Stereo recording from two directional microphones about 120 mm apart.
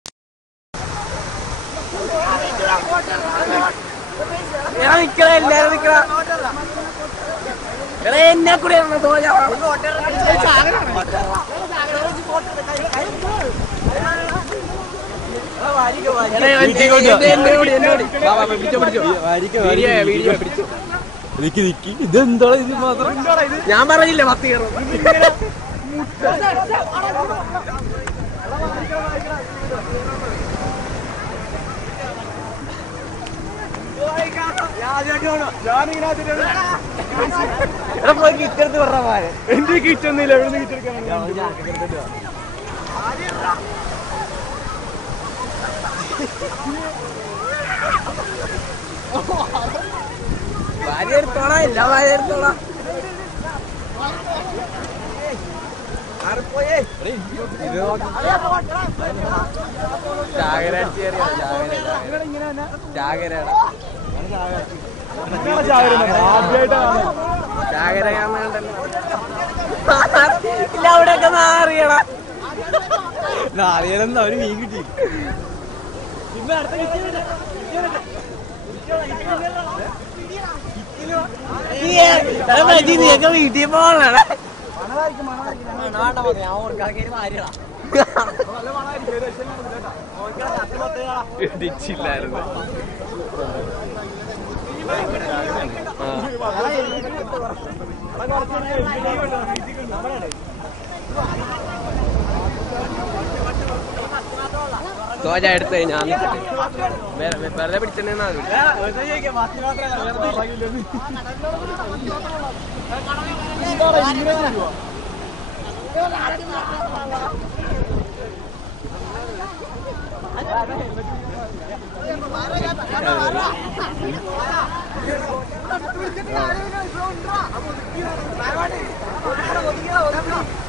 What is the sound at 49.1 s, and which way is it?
Speech, 65° right (ahead or behind).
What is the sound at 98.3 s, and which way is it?
A man's voice, 55° right (ahead or behind).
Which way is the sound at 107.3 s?
10° left (ahead or behind).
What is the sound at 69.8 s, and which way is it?
A man's voice, 10° right (ahead or behind).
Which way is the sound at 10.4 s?
55° right (ahead or behind).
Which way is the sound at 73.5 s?
70° right (ahead or behind).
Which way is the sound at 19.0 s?
50° right (ahead or behind).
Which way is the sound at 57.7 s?
20° right (ahead or behind).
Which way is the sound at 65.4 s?
90° right.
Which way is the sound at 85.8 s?
55° right (ahead or behind).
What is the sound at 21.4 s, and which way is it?
Speech, 60° right (ahead or behind).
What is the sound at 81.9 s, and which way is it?
Speech, 45° right (ahead or behind).